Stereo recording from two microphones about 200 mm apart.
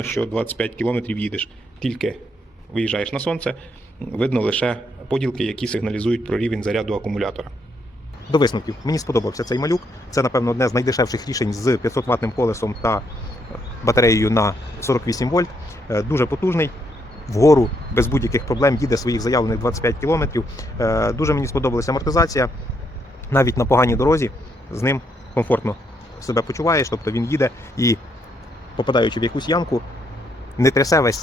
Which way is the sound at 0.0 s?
10° left (ahead or behind).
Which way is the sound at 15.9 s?
15° left (ahead or behind).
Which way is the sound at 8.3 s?
20° left (ahead or behind).